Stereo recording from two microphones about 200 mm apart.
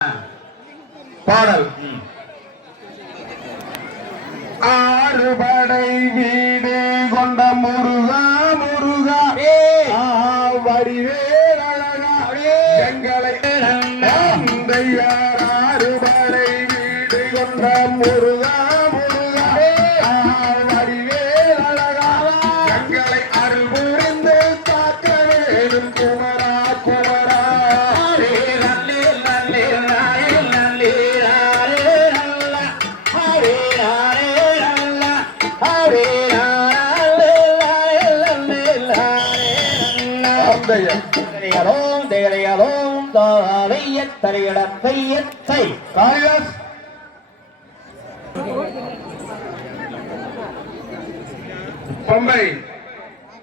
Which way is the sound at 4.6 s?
60° right (ahead or behind).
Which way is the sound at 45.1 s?
40° left (ahead or behind).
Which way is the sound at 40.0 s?
25° left (ahead or behind).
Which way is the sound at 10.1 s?
35° left (ahead or behind).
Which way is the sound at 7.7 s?
25° left (ahead or behind).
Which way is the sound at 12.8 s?
55° left (ahead or behind).